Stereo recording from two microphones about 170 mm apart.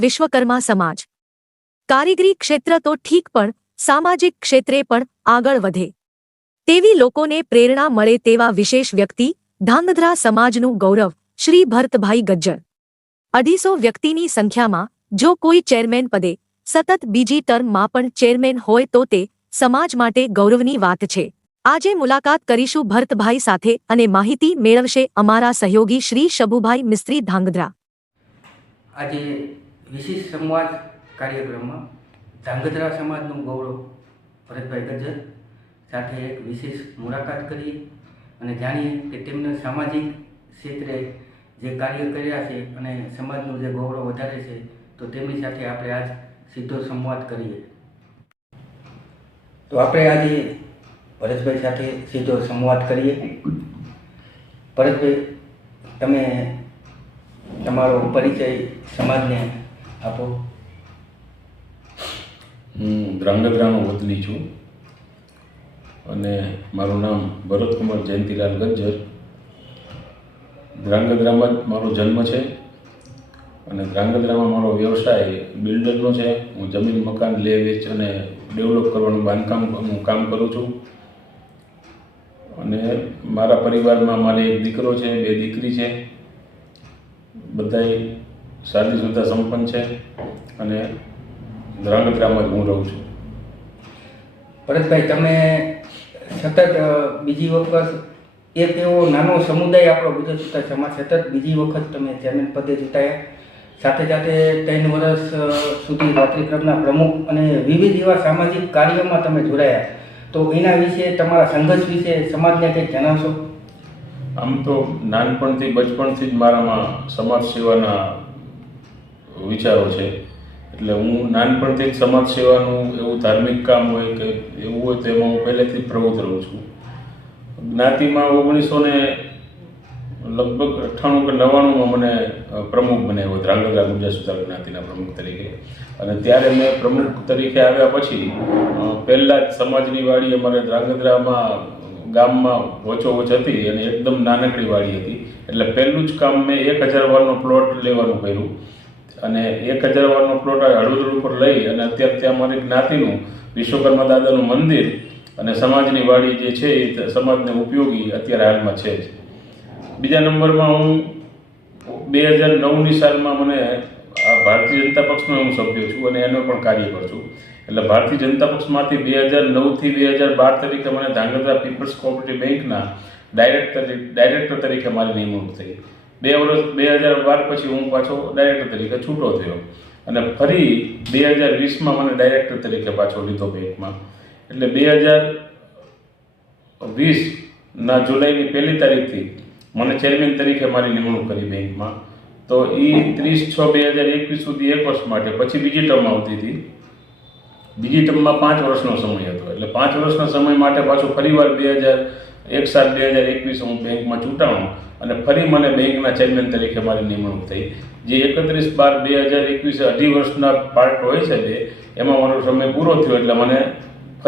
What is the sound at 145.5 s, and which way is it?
A man's voice, 15° right (ahead or behind).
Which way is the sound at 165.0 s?
15° right (ahead or behind).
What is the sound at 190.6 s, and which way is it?
A man's voice, 20° right (ahead or behind).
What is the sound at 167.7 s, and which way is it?
A man's voice, 15° right (ahead or behind).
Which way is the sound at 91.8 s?
15° right (ahead or behind).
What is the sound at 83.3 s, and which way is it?
A man's voice, 15° right (ahead or behind).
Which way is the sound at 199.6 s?
15° right (ahead or behind).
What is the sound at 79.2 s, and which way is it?
A man's voice, 15° right (ahead or behind).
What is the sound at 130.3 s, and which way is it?
A man's voice, 15° right (ahead or behind).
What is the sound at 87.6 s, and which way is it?
A man's voice, 15° right (ahead or behind).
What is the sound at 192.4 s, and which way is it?
A man's voice, 20° right (ahead or behind).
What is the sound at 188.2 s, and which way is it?
A man's voice, 15° right (ahead or behind).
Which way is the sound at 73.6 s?
15° right (ahead or behind).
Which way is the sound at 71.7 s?
20° right (ahead or behind).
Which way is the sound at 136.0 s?
15° right (ahead or behind).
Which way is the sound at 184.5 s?
15° right (ahead or behind).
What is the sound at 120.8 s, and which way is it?
A man's voice, 15° right (ahead or behind).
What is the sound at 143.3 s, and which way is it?
A man's voice, 15° right (ahead or behind).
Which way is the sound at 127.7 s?
15° right (ahead or behind).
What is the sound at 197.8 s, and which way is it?
A man's voice, 15° right (ahead or behind).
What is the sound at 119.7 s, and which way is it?
A man's voice, 15° right (ahead or behind).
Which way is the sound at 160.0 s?
20° right (ahead or behind).